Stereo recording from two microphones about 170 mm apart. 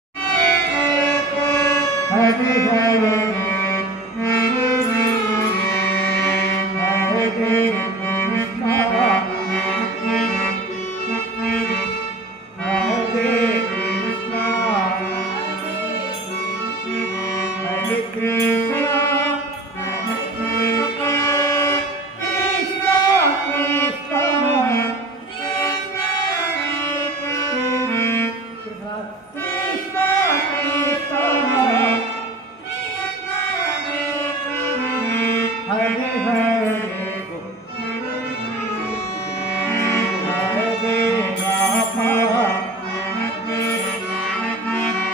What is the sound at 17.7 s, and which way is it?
Music, 15° left (ahead or behind).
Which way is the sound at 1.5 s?
15° left (ahead or behind).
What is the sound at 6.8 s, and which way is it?
Music, 15° left (ahead or behind).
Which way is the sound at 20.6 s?
15° left (ahead or behind).